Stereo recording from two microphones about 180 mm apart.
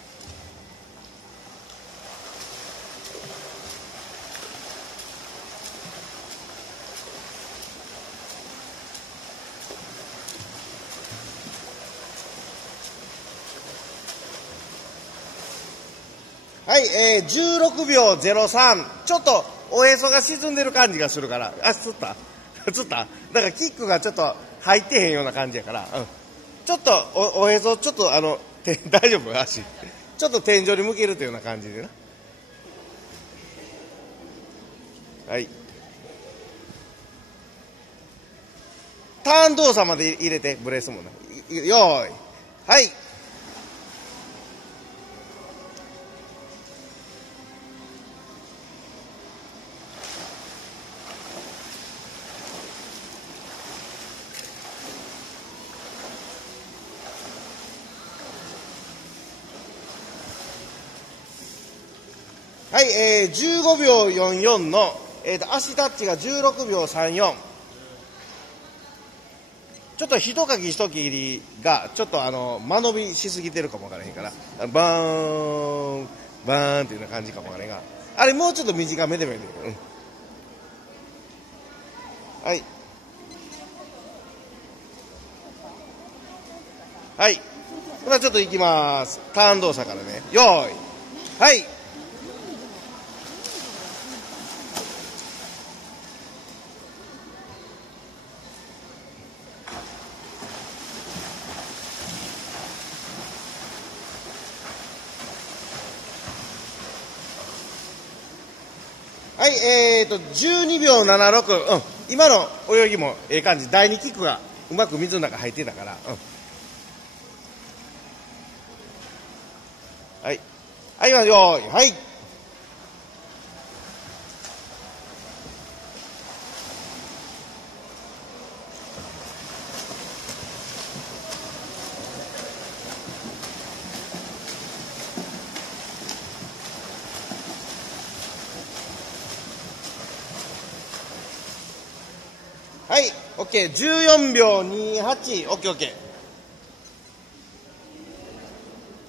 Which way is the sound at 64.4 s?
5° left (ahead or behind).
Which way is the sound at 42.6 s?
15° left (ahead or behind).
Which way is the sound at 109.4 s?
20° left (ahead or behind).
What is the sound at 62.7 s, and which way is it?
A man's voice, 20° left (ahead or behind).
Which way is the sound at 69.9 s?
10° left (ahead or behind).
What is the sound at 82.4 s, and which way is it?
A man's voice, 15° left (ahead or behind).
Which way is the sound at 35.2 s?
10° left (ahead or behind).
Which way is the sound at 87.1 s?
10° left (ahead or behind).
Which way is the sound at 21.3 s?
10° left (ahead or behind).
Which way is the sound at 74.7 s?
10° left (ahead or behind).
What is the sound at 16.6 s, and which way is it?
A man's voice, 20° left (ahead or behind).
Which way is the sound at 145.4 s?
Centre (ahead or behind).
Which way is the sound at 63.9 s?
25° left (ahead or behind).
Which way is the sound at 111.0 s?
10° left (ahead or behind).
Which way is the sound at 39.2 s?
5° left (ahead or behind).